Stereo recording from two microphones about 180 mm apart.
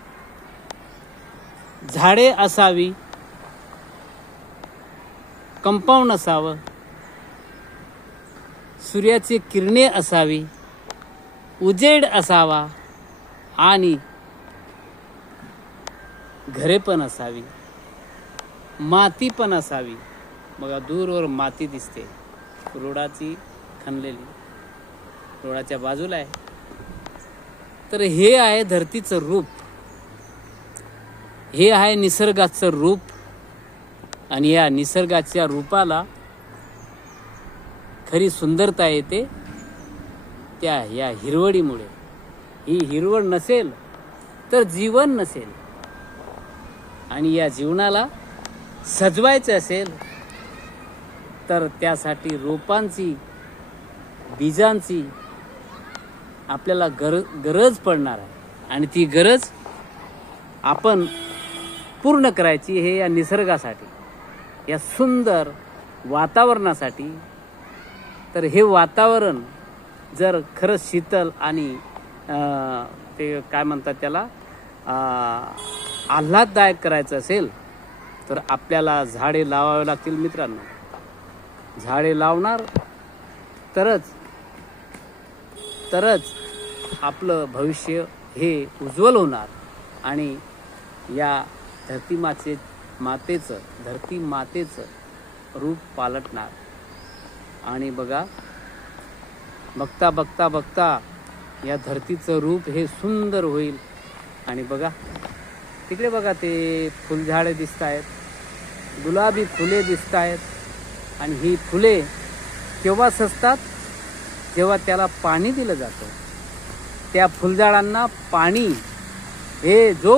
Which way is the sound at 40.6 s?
30° right (ahead or behind).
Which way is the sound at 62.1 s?
25° right (ahead or behind).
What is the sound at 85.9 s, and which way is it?
Speech, 20° right (ahead or behind).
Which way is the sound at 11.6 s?
30° right (ahead or behind).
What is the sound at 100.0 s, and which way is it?
Speech, 25° right (ahead or behind).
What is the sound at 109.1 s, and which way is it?
Speech, 20° right (ahead or behind).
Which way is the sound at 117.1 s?
20° right (ahead or behind).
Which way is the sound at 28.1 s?
30° right (ahead or behind).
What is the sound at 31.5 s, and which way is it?
Speech, 30° right (ahead or behind).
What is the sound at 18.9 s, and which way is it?
Speech, 35° right (ahead or behind).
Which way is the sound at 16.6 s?
25° right (ahead or behind).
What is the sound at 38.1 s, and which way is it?
Speech, 30° right (ahead or behind).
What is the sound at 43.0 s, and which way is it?
Speech, 30° right (ahead or behind).